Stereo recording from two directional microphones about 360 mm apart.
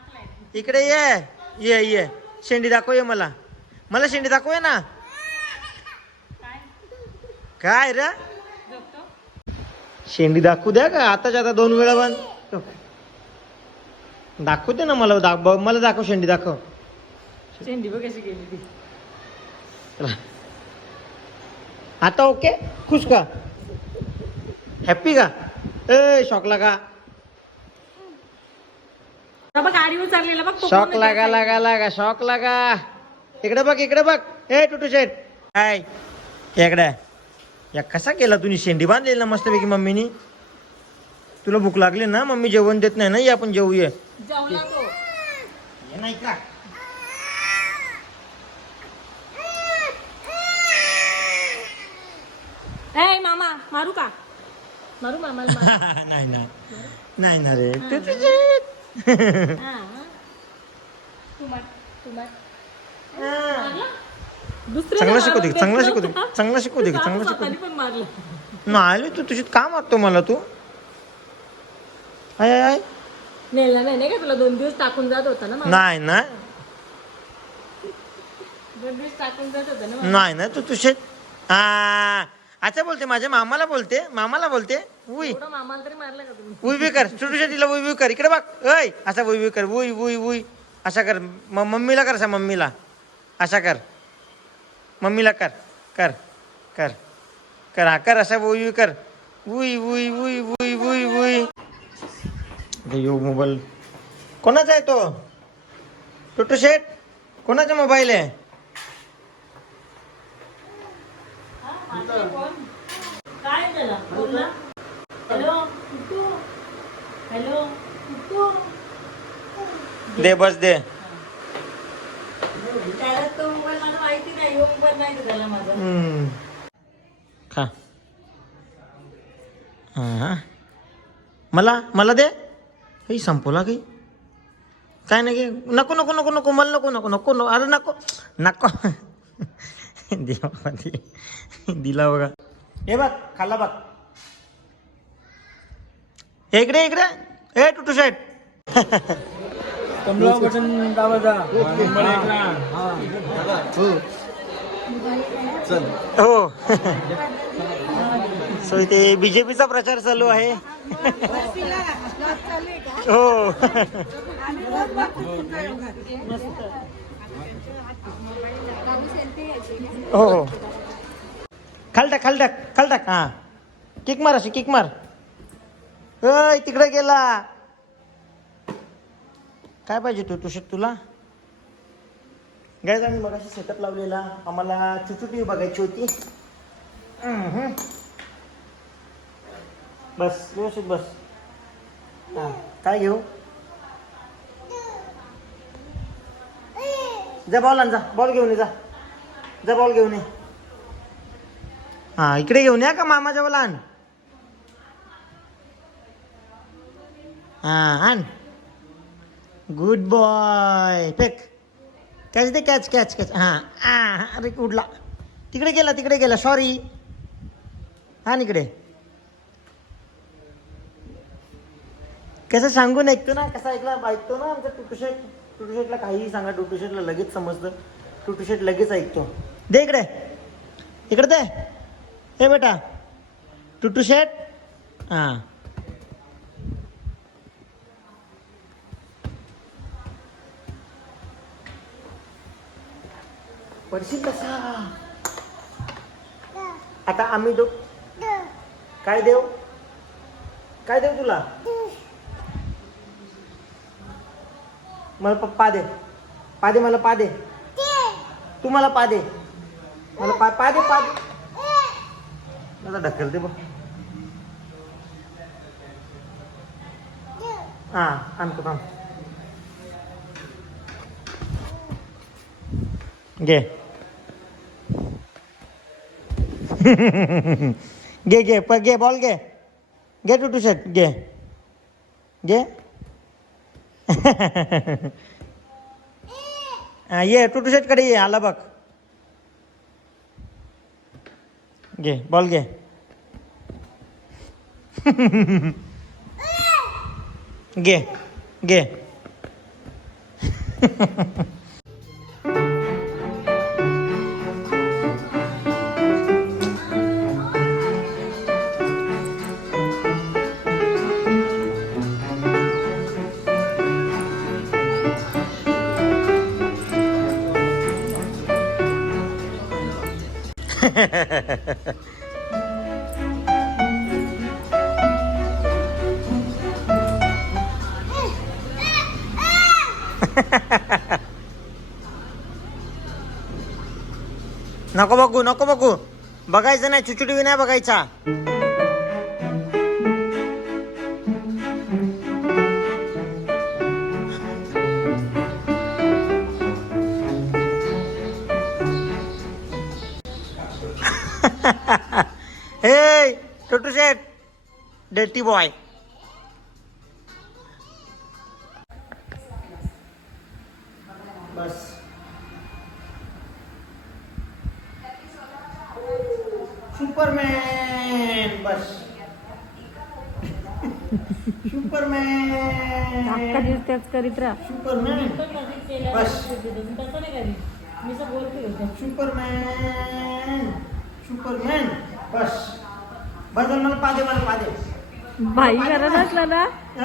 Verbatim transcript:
इकडे ये ये ये शेंडी दाखव ये मला मला शेंडी दाखव ना काय रे शेंडी दाखवू द्या का आताच्या आता दोन वेळा बंद दाखवू दे ना मला दाखव मला दाखव शेंडी दाखव शेंडी बघ कशी गेली ती आता ओके खुश का हॅप्पी का ए शॉक लगा गाडीवर चाललेला बघ शॉक लागा लागा लागा शॉक लागा इकडे बघ इकडे बघ ए टुटू शेट हाय इकडे या कसा केला तुम्ही शेंडी बांधलेली ना मस्तपैकी मम्मीनी तुला भूक लागली ना मम्मी जेवण देत नाही ना ये आपण जेवूया नाही का ए मामा मारू का मारू मामाला नाही ना नाही ना रे टुटू शेट चांगला शिकवते चांगला शिकवते चांगला शिकवते चांगला शिकवते नाही तू तुझी का मारतो मला तू आय आय नेला नाही का तुला दोन दिवस टाकून जात होता ना नाही ना दोन दिवस टाकून जात होता ना नाही ना तू तुझे हा अच्छा बोलते माझ्या मामाला बोलते मामाला बोलते उई मामाला तरी मारला का तुम्ही उई कर छोटू शेटीला उई कर इकडे बघ ऐ असा उई कर उई उई उई असा कर मम्मीला कर असा मम्मीला असा कर मम्मीला कर कर कर कर हा कर असा उई कर उई उई उई उई उई उई यो मोबाईल कोणाचा आहे तो छोटू शेट कोणाचा मोबाईल आहे काय झालं बोलला हॅलो कुटू हॅलो कुटू दे बस दे त्याला तो मोबाईल मला माहिती नाही यो मोबाईल नाही झाला माझा हम्म खा हा मला मला दे काही संपवला काही काय नाही नको नको नको नको मला नको नको नको नको अरे नको नको देवा दिला बघा हे बघ खाल्ला बघ इकडे इकडे ए टुटू शेट कमला बटन दाबाजा नंबर एक ना हो चल हो सो इथे बीजेपीचा प्रचार चालू आहे हो हो खाल टाक खाल टाक खाल टाक हा किक मार अशी किक मार अय तिकडे गेला काय पाहिजे तू तुझ्यात तुला गाईज आम्ही मगाशी सेटअप लावलेला आम्हाला चुचुटी बघायची होती बस व्यवस्थित बस हा काय घेऊ जा बॉल आण जा बॉल घेऊन ये जा जा बॉल घेऊन ये हा इकडे घेऊन या का मामा जवळ आण हां आण गुड बॉय फेक कॅच दे कॅच कॅच कॅच हां हां अरे उडला तिकडे गेला तिकडे गेला सॉरी हा इकडे कसं सांगून ऐकतो ना कसा ऐकला ऐकतो ना आमचा टुटूशेट टुटूशेटला काहीही सांगा टुटूशेटला लगेच समजतं टुटूशेट लगेच ऐकतो दे इकडे इकडे दे हे बेटा टुटूशेट हां पडशील कसा आता आम्ही दो काय देऊ काय देऊ तुला मला पप्पा दे पा दे मला पा दे तू मला पा दे मला पा पा दे पा मला ढकल दे बघ हा आणतो थांब घे घे घे प घे बॉल घे घे टुटू शर्ट घे घे हा ये टुटू शर्ट कडे ये आला बघ घे बॉल घे घे घे नको बघू नको बघू बघायचं नाही चुचुटी नाही बघायचा हे टोटू शेट डर्टी बॉय बस सुपरमॅन बस सुपरमॅन अक्का दिवस त्याच करीत राहा सुपरमॅन बस सुपरमॅन सुपरमॅन बस बदल मला पादे मला पादे बाई घरात असला ना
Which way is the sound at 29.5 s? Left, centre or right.
Centre.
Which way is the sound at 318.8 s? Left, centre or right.
Centre.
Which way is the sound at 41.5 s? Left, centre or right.
Centre.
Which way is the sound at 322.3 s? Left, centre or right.
Centre.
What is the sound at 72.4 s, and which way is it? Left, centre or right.
Speech, centre.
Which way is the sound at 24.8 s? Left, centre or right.
Centre.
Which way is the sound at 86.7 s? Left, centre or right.
Centre.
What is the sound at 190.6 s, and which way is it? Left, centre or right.
A man's voice, centre.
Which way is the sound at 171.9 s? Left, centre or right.
Centre.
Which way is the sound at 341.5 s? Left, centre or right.
Centre.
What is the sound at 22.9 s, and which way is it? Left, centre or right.
A woman's voice, centre.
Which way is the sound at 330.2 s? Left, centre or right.
Centre.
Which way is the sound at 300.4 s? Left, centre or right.
Centre.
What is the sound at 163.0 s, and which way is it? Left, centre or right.
A man's voice, centre.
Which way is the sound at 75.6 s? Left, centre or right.
Centre.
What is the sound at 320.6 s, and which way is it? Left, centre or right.
Chuckle, centre.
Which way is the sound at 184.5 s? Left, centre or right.
Centre.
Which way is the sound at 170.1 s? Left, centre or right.
Centre.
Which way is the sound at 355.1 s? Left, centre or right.
Centre.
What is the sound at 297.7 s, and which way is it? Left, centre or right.
A man's voice, centre.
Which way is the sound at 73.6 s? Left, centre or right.
Centre.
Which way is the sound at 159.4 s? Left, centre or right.
Centre.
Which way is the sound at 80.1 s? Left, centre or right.
Centre.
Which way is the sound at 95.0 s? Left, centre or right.
Centre.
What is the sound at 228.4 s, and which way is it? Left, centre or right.
A woman's voice, centre.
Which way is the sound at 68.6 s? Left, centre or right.
Centre.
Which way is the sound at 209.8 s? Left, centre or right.
Centre.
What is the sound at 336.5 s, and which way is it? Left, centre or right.
Music, centre.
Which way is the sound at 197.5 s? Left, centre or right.
Centre.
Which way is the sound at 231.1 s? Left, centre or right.
Centre.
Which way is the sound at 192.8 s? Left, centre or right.
Centre.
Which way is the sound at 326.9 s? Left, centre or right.
Centre.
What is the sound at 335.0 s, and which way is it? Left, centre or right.
Chuckle, centre.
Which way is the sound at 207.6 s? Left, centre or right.
Centre.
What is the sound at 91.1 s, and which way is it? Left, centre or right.
A man's voice, centre.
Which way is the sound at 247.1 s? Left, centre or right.
Centre.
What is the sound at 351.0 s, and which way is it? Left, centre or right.
Chuckle, centre.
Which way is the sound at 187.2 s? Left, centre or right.
Centre.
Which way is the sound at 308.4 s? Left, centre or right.
Centre.